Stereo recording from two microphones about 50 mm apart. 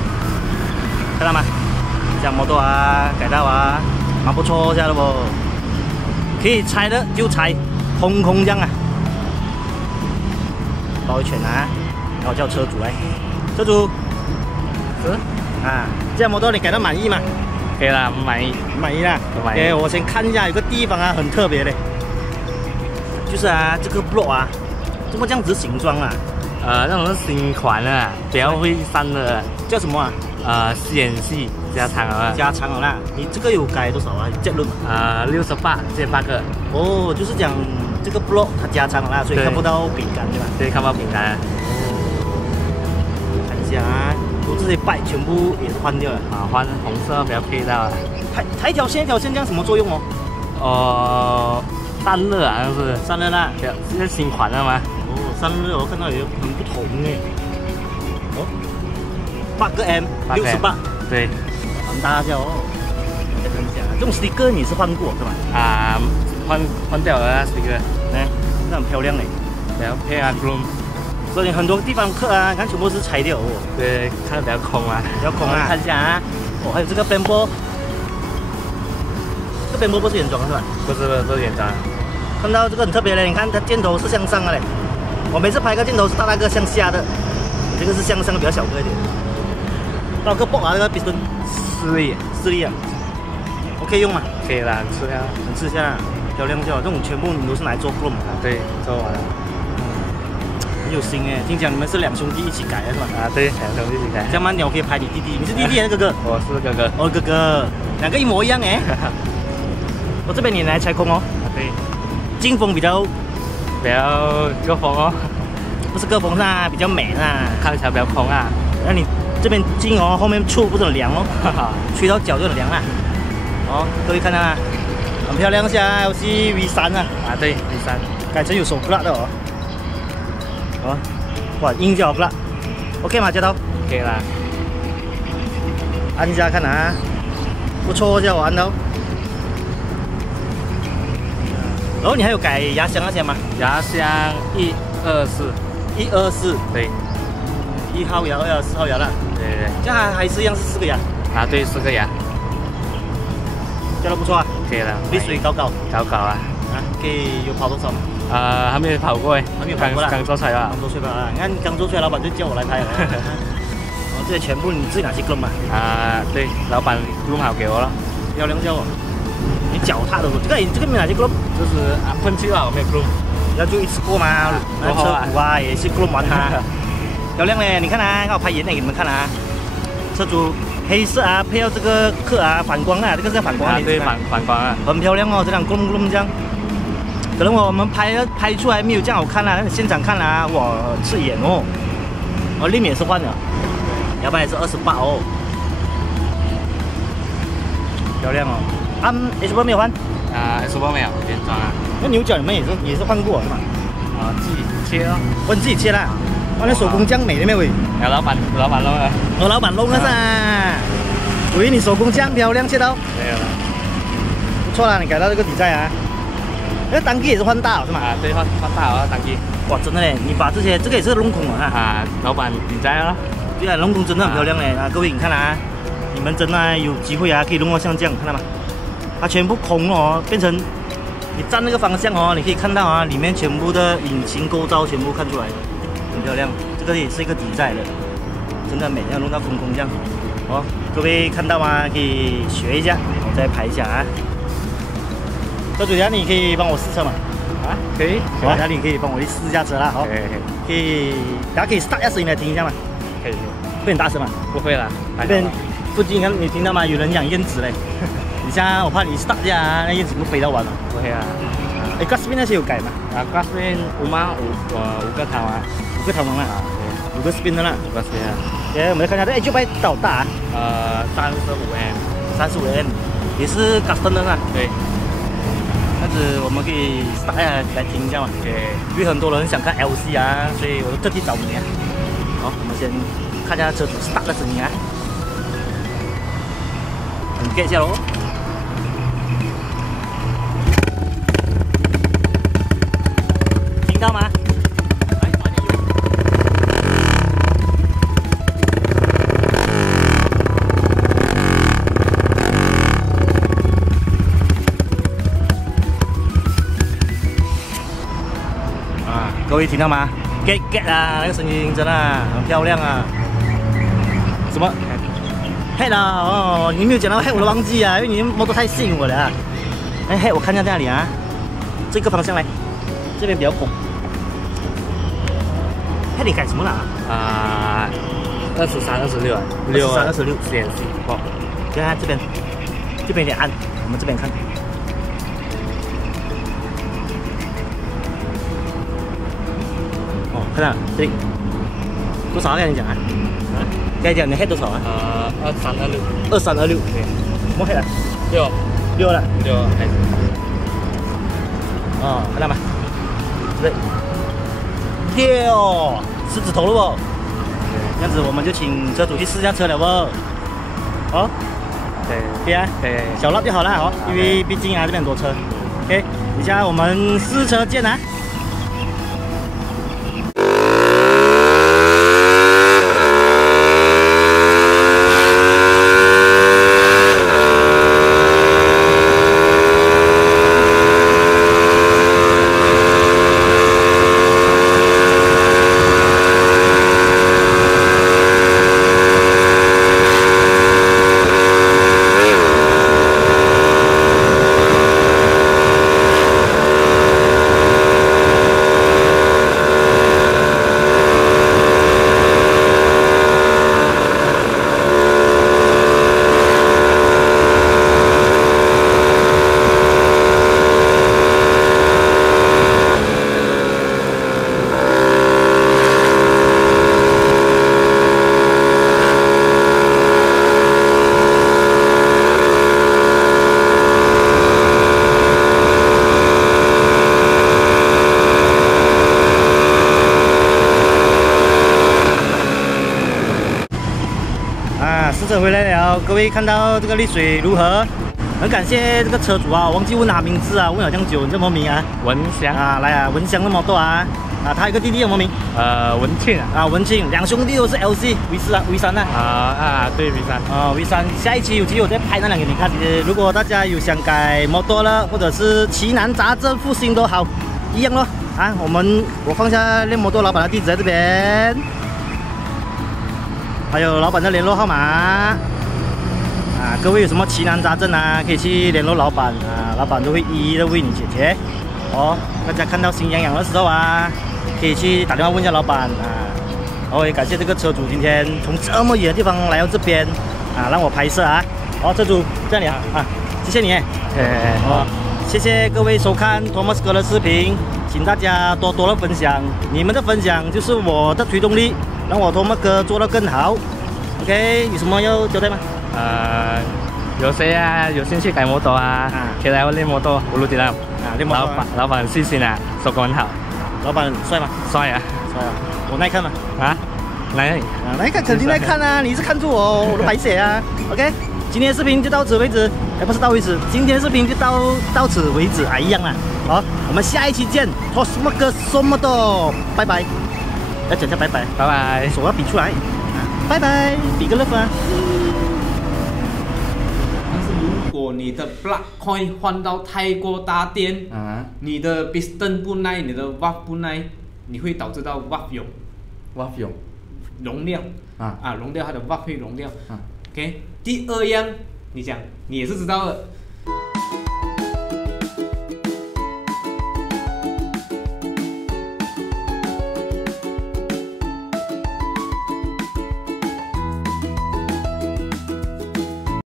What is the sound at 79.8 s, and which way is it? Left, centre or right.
Speech, centre.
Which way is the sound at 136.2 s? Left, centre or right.
Centre.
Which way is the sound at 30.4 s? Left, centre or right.
Centre.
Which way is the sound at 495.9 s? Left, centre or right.
Centre.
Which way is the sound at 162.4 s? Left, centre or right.
Centre.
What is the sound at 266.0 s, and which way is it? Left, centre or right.
Speech, centre.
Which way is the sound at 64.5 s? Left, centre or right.
Centre.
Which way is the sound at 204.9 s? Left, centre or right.
Centre.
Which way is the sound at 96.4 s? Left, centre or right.
Centre.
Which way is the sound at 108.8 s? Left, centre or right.
Left.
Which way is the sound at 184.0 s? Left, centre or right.
Left.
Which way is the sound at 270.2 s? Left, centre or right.
Centre.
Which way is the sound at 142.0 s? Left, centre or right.
Centre.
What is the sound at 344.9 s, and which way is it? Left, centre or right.
Speech, centre.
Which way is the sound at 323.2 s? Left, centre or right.
Centre.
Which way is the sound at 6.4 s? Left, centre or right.
Centre.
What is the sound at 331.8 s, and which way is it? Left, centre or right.
Speech, centre.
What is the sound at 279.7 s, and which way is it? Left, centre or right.
Speech, centre.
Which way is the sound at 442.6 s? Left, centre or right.
Centre.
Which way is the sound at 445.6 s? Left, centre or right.
Centre.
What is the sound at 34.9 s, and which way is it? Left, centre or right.
Speech, centre.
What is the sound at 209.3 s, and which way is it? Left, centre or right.
Speech, centre.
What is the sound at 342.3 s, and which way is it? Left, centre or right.
Speech, right.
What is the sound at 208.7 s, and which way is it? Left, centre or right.
Vehicle, centre.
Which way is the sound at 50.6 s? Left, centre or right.
Centre.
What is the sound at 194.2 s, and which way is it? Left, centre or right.
Speech, centre.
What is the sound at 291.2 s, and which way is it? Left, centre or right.
Vehicle, centre.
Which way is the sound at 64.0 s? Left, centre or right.
Left.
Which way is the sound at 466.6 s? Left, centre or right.
Centre.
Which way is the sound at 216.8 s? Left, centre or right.
Centre.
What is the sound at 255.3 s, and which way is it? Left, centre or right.
Speech, left.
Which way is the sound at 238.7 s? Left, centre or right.
Centre.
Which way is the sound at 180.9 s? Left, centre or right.
Right.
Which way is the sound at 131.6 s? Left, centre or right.
Centre.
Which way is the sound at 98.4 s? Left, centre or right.
Centre.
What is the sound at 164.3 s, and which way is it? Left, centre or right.
Speech, centre.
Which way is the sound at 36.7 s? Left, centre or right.
Centre.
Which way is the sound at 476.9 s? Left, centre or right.
Centre.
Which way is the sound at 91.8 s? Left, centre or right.
Centre.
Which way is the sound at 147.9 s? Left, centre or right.
Centre.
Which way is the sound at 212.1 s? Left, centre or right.
Centre.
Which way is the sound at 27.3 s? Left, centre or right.
Centre.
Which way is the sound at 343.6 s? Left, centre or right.
Centre.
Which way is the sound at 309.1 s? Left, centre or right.
Centre.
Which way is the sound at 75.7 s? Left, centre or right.
Left.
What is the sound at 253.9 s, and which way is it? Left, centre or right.
Speech, centre.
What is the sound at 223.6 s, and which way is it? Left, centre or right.
Speech, centre.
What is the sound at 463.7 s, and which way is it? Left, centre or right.
Speech, centre.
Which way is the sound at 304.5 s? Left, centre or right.
Left.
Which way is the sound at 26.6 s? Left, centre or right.
Centre.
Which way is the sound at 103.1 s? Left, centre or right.
Centre.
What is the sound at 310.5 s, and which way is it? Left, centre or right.
Speech, centre.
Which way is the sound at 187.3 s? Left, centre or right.
Centre.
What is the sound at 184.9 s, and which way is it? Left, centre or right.
Speech, centre.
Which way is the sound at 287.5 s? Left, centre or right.
Centre.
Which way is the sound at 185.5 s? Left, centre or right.
Centre.